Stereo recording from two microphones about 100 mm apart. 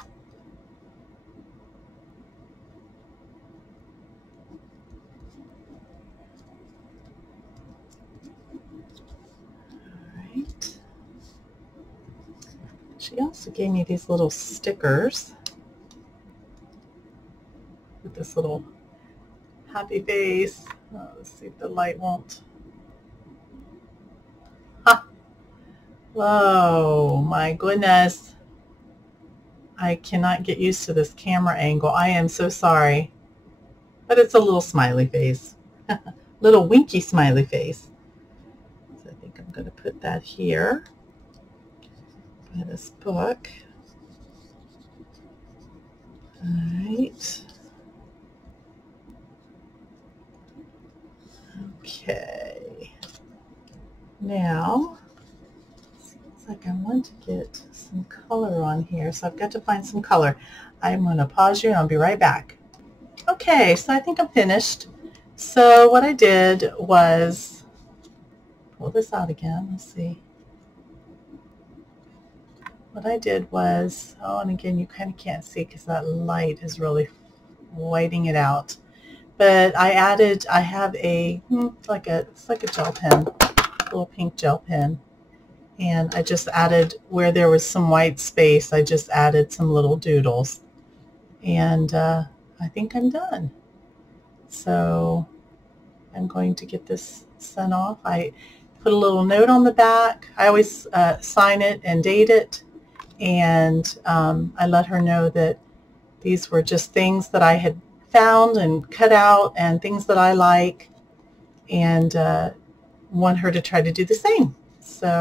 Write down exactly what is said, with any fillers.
She also gave me these little stickers with this little happy face. Oh, let's see if the light won't. Ha! Whoa, my goodness. I cannot get used to this camera angle. I am so sorry. But it's a little smiley face. Little winky smiley face. So I think I'm going to put that here. By this book. Alright. Okay. Now, seems like I want to get some color on here, so I've got to find some color. I'm going to pause you and I'll be right back. Okay, so I think I'm finished. So what I did was pull this out again. Let's see. What I did was, oh, and again, you kind of can't see because that light is really whiting it out. But I added, I have a, like a, it's like a gel pen, a little pink gel pen. And I just added, where there was some white space, I just added some little doodles. And uh, I think I'm done. So I'm going to get this sent off. I put a little note on the back. I always uh, sign it and date it. And um, I let her know that these were just things that I had found and cut out and things that I like, and uh, want her to try to do the same. So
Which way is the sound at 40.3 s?
5° left (ahead or behind).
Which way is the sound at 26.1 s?
Centre (ahead or behind).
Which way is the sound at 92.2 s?
Centre (ahead or behind).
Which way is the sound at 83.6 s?
5° right (ahead or behind).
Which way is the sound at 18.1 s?
Centre (ahead or behind).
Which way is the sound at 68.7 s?
Centre (ahead or behind).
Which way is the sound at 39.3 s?
5° left (ahead or behind).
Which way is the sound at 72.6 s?
Centre (ahead or behind).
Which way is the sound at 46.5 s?
5° left (ahead or behind).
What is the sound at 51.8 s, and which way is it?
Burping, 5° left (ahead or behind).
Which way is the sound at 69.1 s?
Centre (ahead or behind).